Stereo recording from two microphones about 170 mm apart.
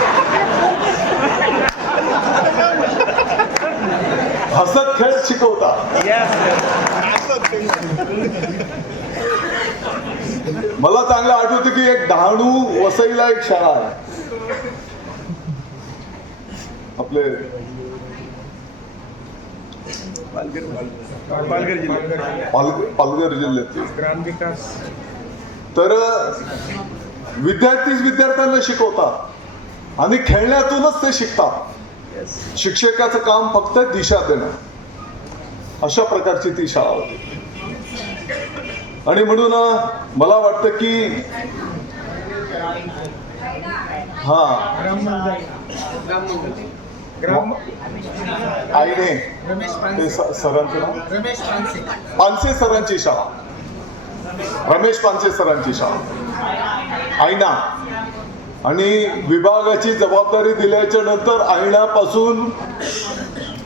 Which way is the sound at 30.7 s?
Centre (ahead or behind).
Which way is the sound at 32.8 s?
35° left (ahead or behind).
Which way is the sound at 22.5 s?
40° left (ahead or behind).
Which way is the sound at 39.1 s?
35° left (ahead or behind).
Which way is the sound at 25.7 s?
35° left (ahead or behind).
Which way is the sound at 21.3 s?
55° left (ahead or behind).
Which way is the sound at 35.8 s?
35° left (ahead or behind).